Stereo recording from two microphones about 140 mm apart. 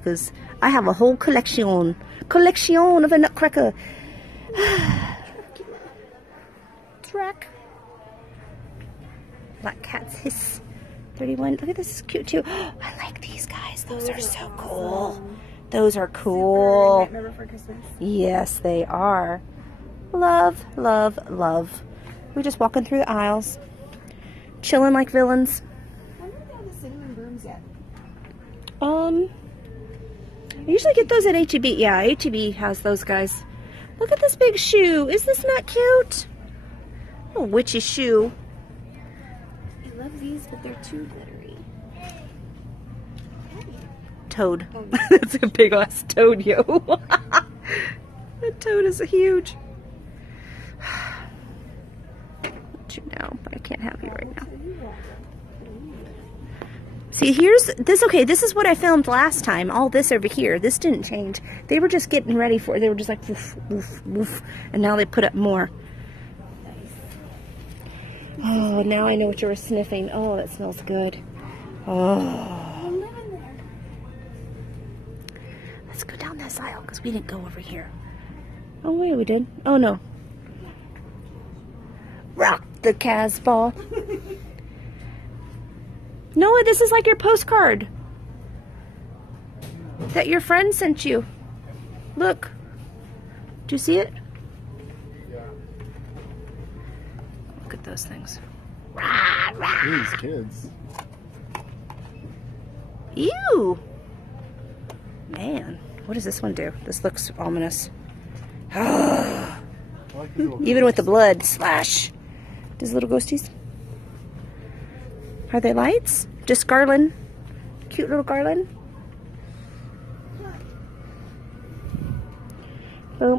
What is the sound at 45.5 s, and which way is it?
Speech, 30° right (ahead or behind).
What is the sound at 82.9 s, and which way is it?
A woman's voice, 10° right (ahead or behind).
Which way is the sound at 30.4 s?
35° right (ahead or behind).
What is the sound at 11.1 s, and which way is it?
Speech, 30° right (ahead or behind).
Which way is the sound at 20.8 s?
10° right (ahead or behind).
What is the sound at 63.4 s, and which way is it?
Speech, 20° right (ahead or behind).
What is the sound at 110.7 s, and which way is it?
A woman's voice, 5° right (ahead or behind).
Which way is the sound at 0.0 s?
20° right (ahead or behind).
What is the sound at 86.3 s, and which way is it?
A woman's voice, 40° right (ahead or behind).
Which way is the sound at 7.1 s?
10° right (ahead or behind).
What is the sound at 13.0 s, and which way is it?
Speech, centre (ahead or behind).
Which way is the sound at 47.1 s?
25° right (ahead or behind).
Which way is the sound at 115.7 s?
Centre (ahead or behind).